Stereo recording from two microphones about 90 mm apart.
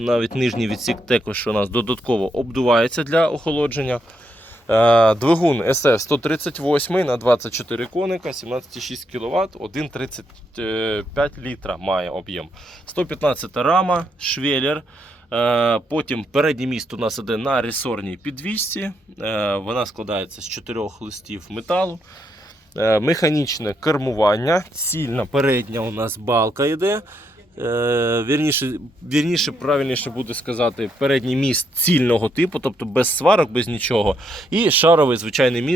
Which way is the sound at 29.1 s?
5° right (ahead or behind).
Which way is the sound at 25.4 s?
20° right (ahead or behind).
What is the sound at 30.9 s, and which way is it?
Speech, centre (ahead or behind).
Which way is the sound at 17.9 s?
10° left (ahead or behind).